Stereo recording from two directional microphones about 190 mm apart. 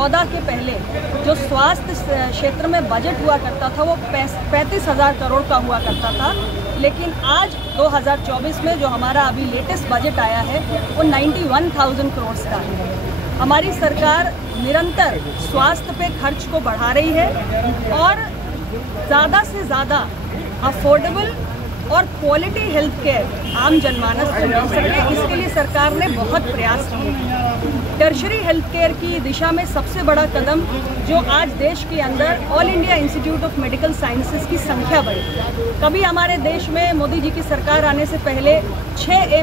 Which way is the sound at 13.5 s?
25° right (ahead or behind).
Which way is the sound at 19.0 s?
25° right (ahead or behind).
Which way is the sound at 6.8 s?
30° right (ahead or behind).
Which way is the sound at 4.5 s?
25° right (ahead or behind).